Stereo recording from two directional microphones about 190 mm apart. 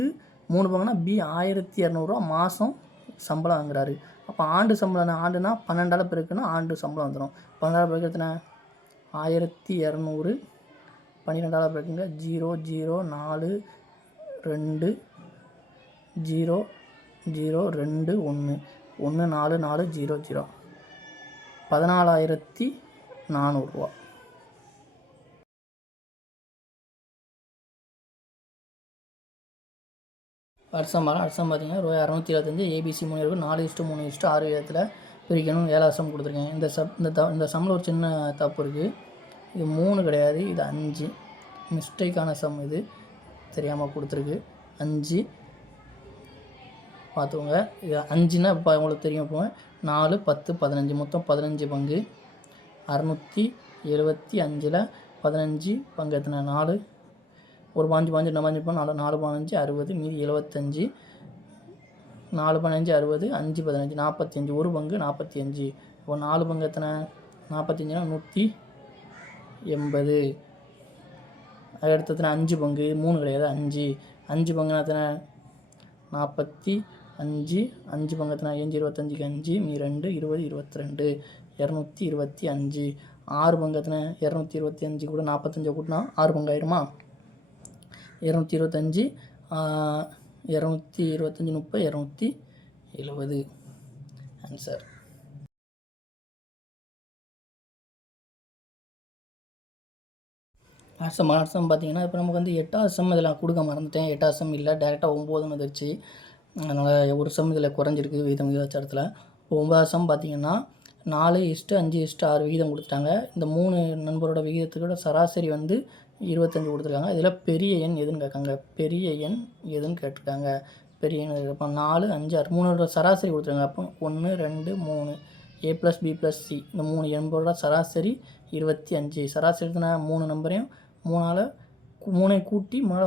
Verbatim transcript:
மூணு பங்குனா பி ஆயிரத்தி இரநூறுவா மாதம் சம்பளம் வாங்குறாரு. அப்போ ஆண்டு சம்பளம் ஆண்டுனா பன்னெண்டால் பெருக்குன்னா ஆண்டு சம்பளம் வந்துடும். பன்னெண்டால் பெருக்கிறதுனா ஆயிரத்தி இரநூறு பன்னிரெண்டால் பெருக்குங்க ஜீரோ ஜீரோ நாலு ரெண்டு ஜீரோ ஜீரோ ரெண்டு ஒன்று ஒன்று நாலு நாலு ஜீரோ ஜீரோ பதினாலாயிரத்தி நானூறுரூவா. வருஷம் பாருங்கள். வருஷம் பார்த்தீங்கன்னா ரூபாய் அறநூற்றி இருபத்தஞ்சி ஏபிசி மூணு இருக்கும் நாலு இஷ்டு மூணு இஷ்டு ஆறு விதத்தில் பிரிக்கணும். ஏழு வருஷம் கொடுத்துருக்கேன். இந்த சப் இந்த த இந்த சம்மில் ஒரு சின்ன தப்பு இருக்குது. இது மூணு கிடையாது, இது அஞ்சு. மிஸ்டேக்கான சம் இது, தெரியாமல் கொடுத்துருக்கு. அஞ்சு பார்த்துக்கோங்க. இது அஞ்சுன்னா இப்போ உங்களுக்கு தெரியும். இப்போ நாலு பத்து பதினஞ்சு மொத்தம் பதினஞ்சு பங்கு. அறநூற்றி எழுபத்தி அஞ்சில் பதினஞ்சு பங்கு எத்தனை? நாலு. ஒரு பாஞ்சு பாஞ்சு என்ன பாஞ்சு நாலு நாலு பதினஞ்சு அறுபது மீதி எழுபத்தஞ்சி. நாலு பதினஞ்சு அறுபது அஞ்சு பதினஞ்சு நாற்பத்தி அஞ்சு. ஒரு பங்கு நாற்பத்தி அஞ்சு. இப்போ நாலு பங்கு எத்தனை? நாற்பத்தஞ்சுனா நூற்றி எண்பது. அடுத்ததுனா அஞ்சு பங்கு, மூணு கிடையாது அஞ்சு. அஞ்சு பங்குனா எத்தனை? நாற்பத்தி அஞ்சு. அஞ்சு பங்கு எத்தனை? அஞ்சு இருபத்தஞ்சிக்கு அஞ்சு மீ ரெண்டு இருபது இருபத்தி ரெண்டு இரநூத்தி இருபத்தி அஞ்சு. ஆறு பங்கு எத்தனை? இரநூத்தி இருபத்தி அஞ்சு கூட நாற்பத்தஞ்சை கூட்டினா ஆறு பங்கு ஆயிருமா? இரநூத்தி இருபத்தஞ்சி இரநூத்தி இருபத்தஞ்சி முப்பது இரநூத்தி எழுபது ஆன்சர். அர்சம் அர்சம் பார்த்தீங்கன்னா இப்போ நமக்கு வந்து எட்டாவது சம் இதில் கொடுக்க மறந்துட்டேன். எட்டாவது சம் இல்லை, டேரெக்டாக ஒம்போதுன்னு வந்துருச்சு. அதனால் ஒரு சம் இதில் குறைஞ்சிருக்கு விகிதம் விகிதாச்சாரத்தில். இப்போ ஒன்பதாவது சம் பார்த்தீங்கன்னா நாலு இஷ்டு அஞ்சு இஷ்டு ஆறு விகிதம் கொடுத்துட்டாங்க. இந்த மூணு நண்பரோட விகிதத்துக்கூட சராசரி வந்து இருபத்தஞ்சி கொடுத்துருக்காங்க. இதில் பெரிய எண் எதுன்னு கேட்காங்க. பெரிய எண் எதுன்னு கேட்டிருக்காங்க. பெரிய எண் இப்போ நாலு அஞ்சு ஆறு மூணோட சராசரி கொடுத்துருக்காங்க. அப்போ ஒன்று ரெண்டு மூணு ஏ ப்ளஸ் பி ப்ளஸ் சி இந்த மூணு எண்போட சராசரி இருபத்தி அஞ்சு. சராசரி எடுத்துனா மூணு நம்பரையும் மூணால் மூணை கூட்டி மூணால்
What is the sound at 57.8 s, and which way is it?
Speech, 25° left (ahead or behind).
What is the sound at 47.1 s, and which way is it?
Speech, 20° left (ahead or behind).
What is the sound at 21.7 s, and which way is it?
Speech, 20° left (ahead or behind).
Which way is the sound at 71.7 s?
25° left (ahead or behind).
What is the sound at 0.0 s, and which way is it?
Speech, 15° left (ahead or behind).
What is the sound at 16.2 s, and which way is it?
Speech, 15° left (ahead or behind).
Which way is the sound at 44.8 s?
20° left (ahead or behind).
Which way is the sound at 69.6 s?
25° left (ahead or behind).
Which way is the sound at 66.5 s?
25° left (ahead or behind).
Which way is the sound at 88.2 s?
20° left (ahead or behind).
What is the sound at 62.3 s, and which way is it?
Speech, 25° left (ahead or behind).